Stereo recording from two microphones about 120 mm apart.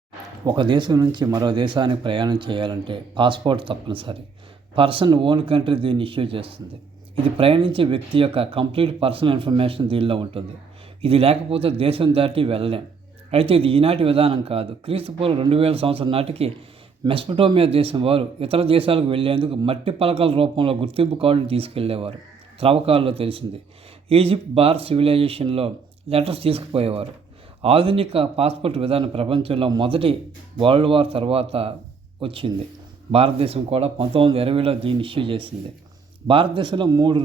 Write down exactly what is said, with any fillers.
ఒక దేశం నుంచి మరో దేశానికి ప్రయాణం చేయాలంటే పాస్పోర్ట్ తప్పనిసరి. పర్సన్ ఓన్ కంట్రీ దీన్ని ఇష్యూ చేస్తుంది. ఇది ప్రయాణించే వ్యక్తి యొక్క కంప్లీట్ పర్సనల్ ఇన్ఫర్మేషన్ దీనిలో ఉంటుంది. ఇది లేకపోతే దేశం దాటి వెళ్ళలేం. అయితే ఇది ఈనాటి విధానం కాదు. క్రీస్తుపూర్వం రెండు వేల సంవత్సరం నాటికి మెసొపొటేమియా దేశం వారు ఇతర దేశాలకు వెళ్లేందుకు మట్టి పలకల రూపంలో గుర్తింపు కార్డులు తీసుకెళ్లేవారు. త్రవ్వకాల్లో తెలిసింది. Egypt bar సివిలైజేషన్లో letters తీసుకుపోయేవారు. ఆధునిక పాస్పోర్ట్ విధానం ప్రపంచంలో మొదటి వరల్డ్ వార్ తర్వాత వచ్చింది. భారతదేశం కూడా పంతొమ్మిది వందల ఇరవైలో దీన్ని ఇష్యూ చేసింది. భారతదేశంలో మూడు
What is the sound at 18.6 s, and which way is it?
Speech, 50° right (ahead or behind).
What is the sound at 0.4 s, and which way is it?
Speech, 40° right (ahead or behind).